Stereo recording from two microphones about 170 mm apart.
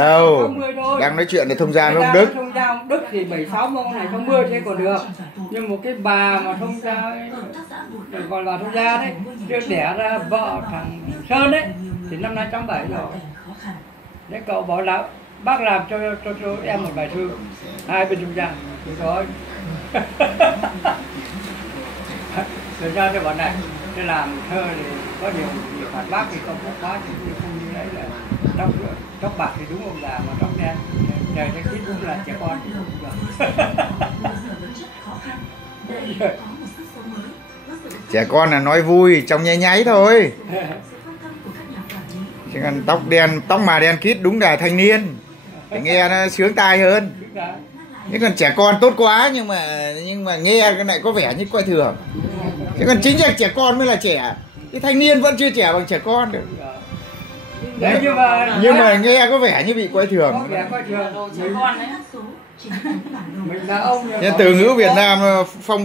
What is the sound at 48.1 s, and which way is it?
Speech, 15° left (ahead or behind).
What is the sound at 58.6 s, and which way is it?
Speech, 30° left (ahead or behind).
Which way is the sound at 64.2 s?
Centre (ahead or behind).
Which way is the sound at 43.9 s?
15° left (ahead or behind).